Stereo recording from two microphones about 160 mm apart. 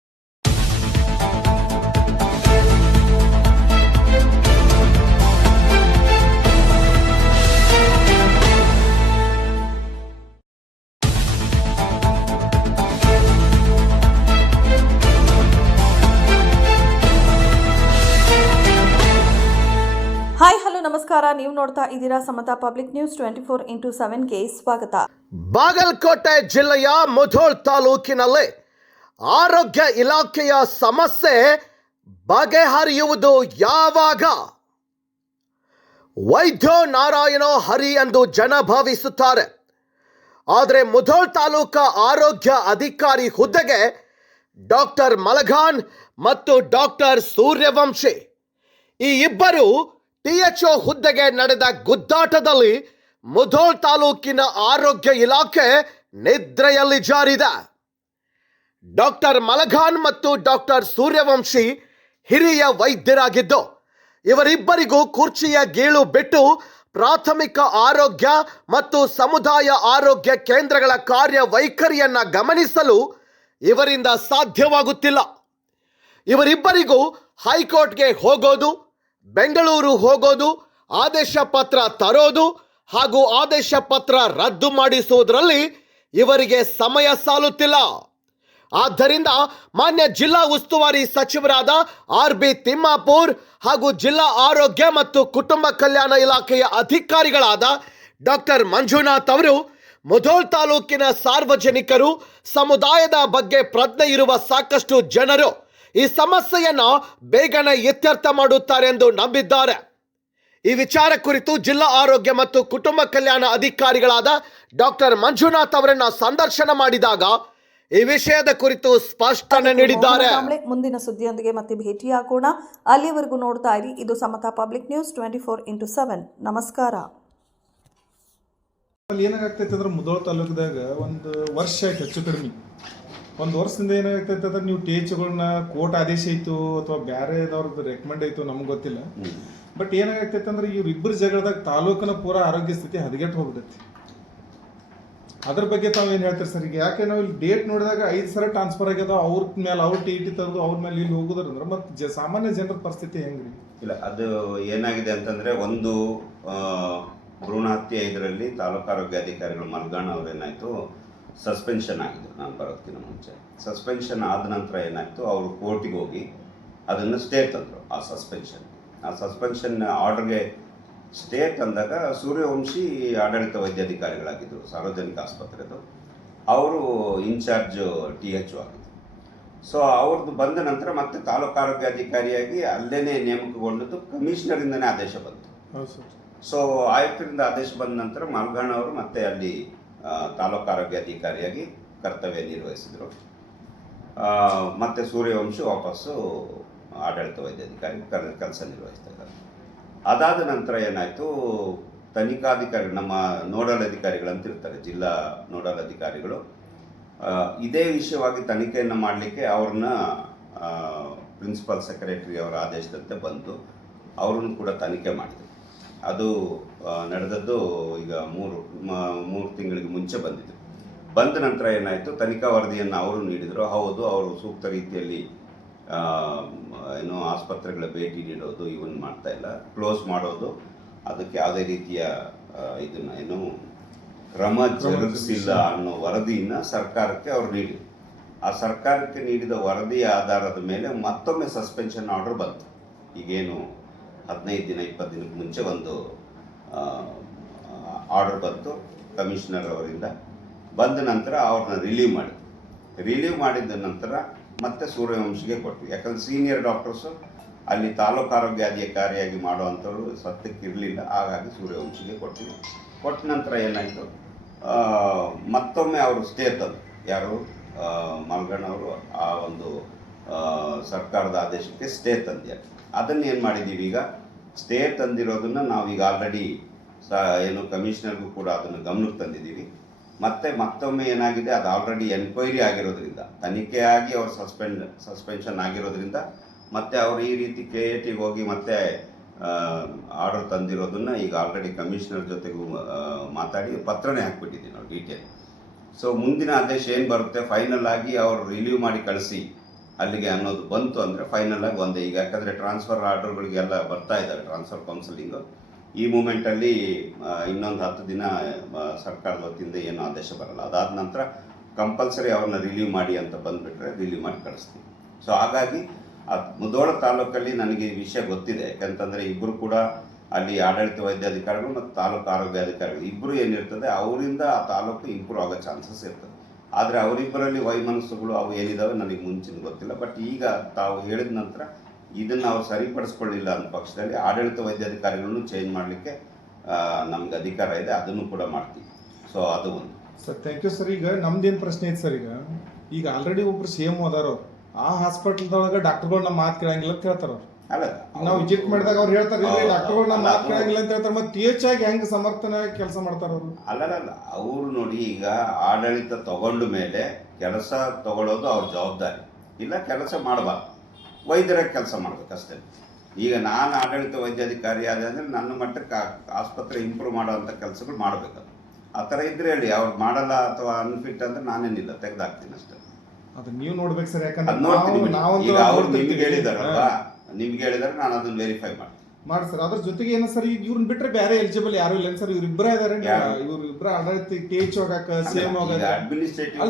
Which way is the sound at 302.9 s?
20° left (ahead or behind).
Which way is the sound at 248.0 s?
20° left (ahead or behind).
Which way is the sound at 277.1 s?
15° left (ahead or behind).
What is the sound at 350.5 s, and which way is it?
A man's voice, 40° left (ahead or behind).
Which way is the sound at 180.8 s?
15° left (ahead or behind).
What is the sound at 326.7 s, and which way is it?
A man's voice, 15° left (ahead or behind).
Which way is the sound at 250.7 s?
15° left (ahead or behind).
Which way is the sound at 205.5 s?
15° left (ahead or behind).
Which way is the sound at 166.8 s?
15° left (ahead or behind).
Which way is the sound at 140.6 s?
45° left (ahead or behind).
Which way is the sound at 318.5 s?
15° left (ahead or behind).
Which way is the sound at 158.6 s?
10° left (ahead or behind).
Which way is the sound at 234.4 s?
15° left (ahead or behind).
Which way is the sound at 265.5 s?
15° left (ahead or behind).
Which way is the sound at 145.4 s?
40° left (ahead or behind).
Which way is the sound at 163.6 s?
15° left (ahead or behind).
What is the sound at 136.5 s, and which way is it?
A man's voice, 40° left (ahead or behind).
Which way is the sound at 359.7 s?
15° left (ahead or behind).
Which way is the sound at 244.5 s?
15° left (ahead or behind).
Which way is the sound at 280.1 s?
15° left (ahead or behind).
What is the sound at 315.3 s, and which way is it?
A man's voice, 15° left (ahead or behind).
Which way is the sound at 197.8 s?
15° left (ahead or behind).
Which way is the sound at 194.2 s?
15° left (ahead or behind).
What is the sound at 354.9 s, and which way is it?
Speech, 20° left (ahead or behind).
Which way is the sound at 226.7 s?
15° left (ahead or behind).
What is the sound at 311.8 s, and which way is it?
A man's voice, 15° left (ahead or behind).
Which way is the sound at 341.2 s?
40° left (ahead or behind).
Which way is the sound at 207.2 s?
15° left (ahead or behind).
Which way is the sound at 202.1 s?
20° left (ahead or behind).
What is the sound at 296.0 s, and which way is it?
A man's voice, 20° left (ahead or behind).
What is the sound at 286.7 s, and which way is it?
A man's voice, 15° left (ahead or behind).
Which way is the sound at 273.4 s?
15° left (ahead or behind).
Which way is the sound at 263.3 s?
20° left (ahead or behind).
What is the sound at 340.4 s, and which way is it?
Speech, 40° left (ahead or behind).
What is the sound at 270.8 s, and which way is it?
A man's voice, 15° left (ahead or behind).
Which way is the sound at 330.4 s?
15° left (ahead or behind).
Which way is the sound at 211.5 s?
15° left (ahead or behind).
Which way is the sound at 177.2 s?
15° left (ahead or behind).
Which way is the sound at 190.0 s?
15° left (ahead or behind).